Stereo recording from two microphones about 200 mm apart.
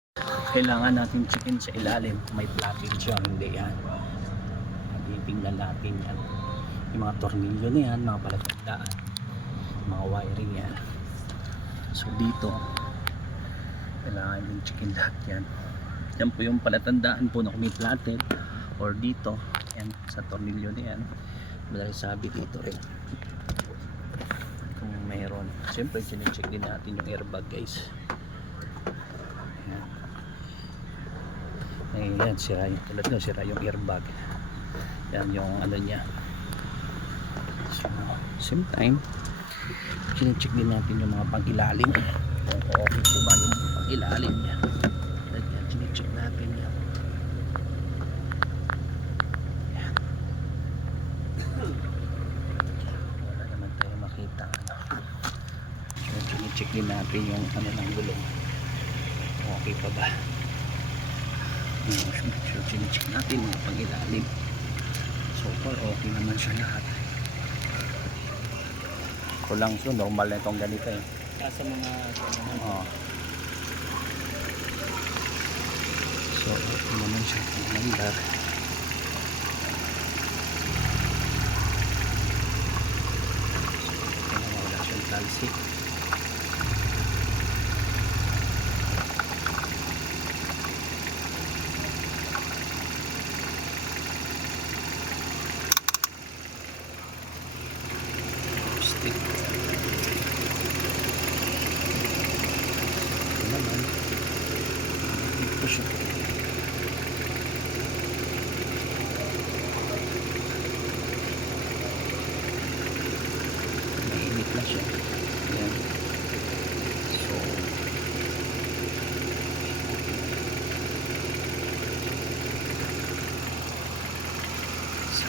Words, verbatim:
Kailangan natin checkin sa ilalim may flapping siya, hindi yan. Titingnan natin yan, yung mga tornilyo na yan, mga palatandaan, mga wiring yan. So dito kailangan yung checkin lahat yan. Yan po yung palatandaan po na kung may flatten, or dito yan sa tornilyo na yan madali sabi dito rin kung mayroon. Siyempre sinecheck din natin yung airbag guys. Ayan, sira yung tulad na sira yung airbag. Yan yung ano niya. So, same time sinecheck din natin yung mga pang-ilalim kung okay po ba yung pang-ilalim niya. Yan, sinecheck natin yan. Yan. Wala naman tayo makita ano. So, sinecheck din natin yung ano ng gulong, okay pa ba. So, sinecheck natin mga pang-ilalim. So far okay naman siya lahat. Kulang so normal na itong ganito eh. Sa mga oh. So okay naman siya number. So wala siyang talsik. Mainit na siya. Ayan. So so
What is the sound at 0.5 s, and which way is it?
Speech, 15° left (ahead or behind).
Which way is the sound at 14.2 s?
15° left (ahead or behind).